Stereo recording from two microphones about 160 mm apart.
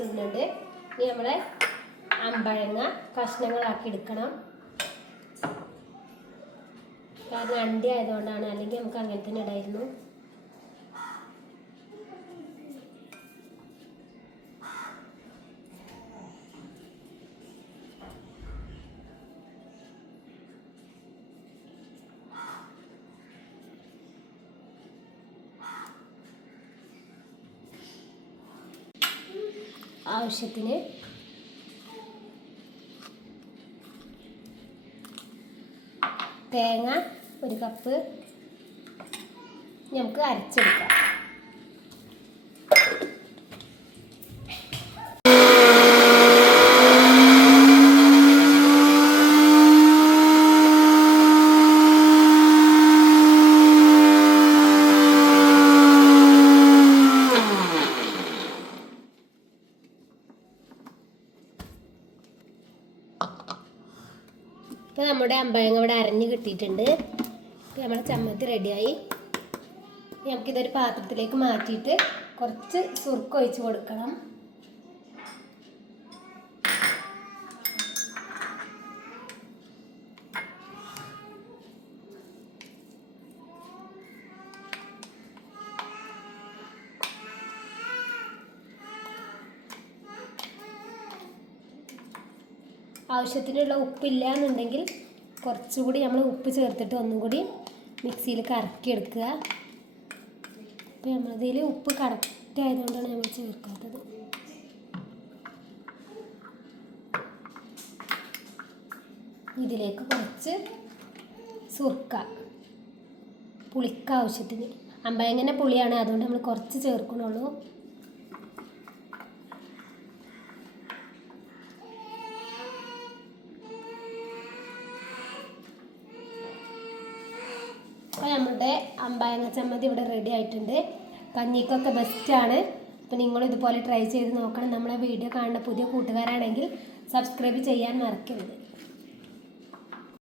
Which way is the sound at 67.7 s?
55° right (ahead or behind).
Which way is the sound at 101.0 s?
35° right (ahead or behind).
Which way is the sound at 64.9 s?
55° right (ahead or behind).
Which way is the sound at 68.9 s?
15° right (ahead or behind).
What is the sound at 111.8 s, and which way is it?
A woman's voice, 30° right (ahead or behind).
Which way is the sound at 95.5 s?
40° right (ahead or behind).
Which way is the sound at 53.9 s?
5° right (ahead or behind).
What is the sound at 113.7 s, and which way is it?
A woman's voice, 30° right (ahead or behind).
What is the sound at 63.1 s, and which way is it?
Computer keyboard, centre (ahead or behind).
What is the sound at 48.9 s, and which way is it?
Vacuum cleaner, 5° right (ahead or behind).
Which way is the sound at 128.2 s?
35° right (ahead or behind).